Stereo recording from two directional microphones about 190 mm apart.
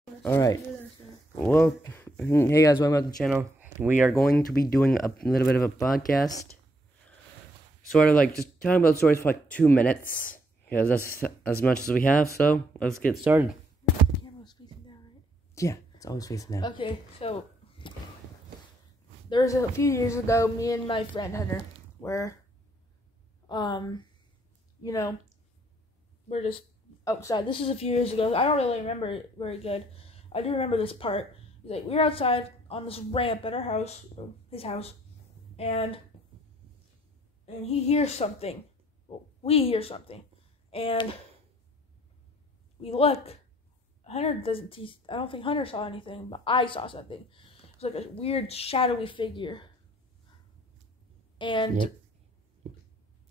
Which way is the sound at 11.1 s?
10° left (ahead or behind).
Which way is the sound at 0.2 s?
15° left (ahead or behind).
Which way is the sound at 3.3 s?
15° right (ahead or behind).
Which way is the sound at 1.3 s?
10° left (ahead or behind).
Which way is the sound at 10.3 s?
10° left (ahead or behind).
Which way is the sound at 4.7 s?
5° left (ahead or behind).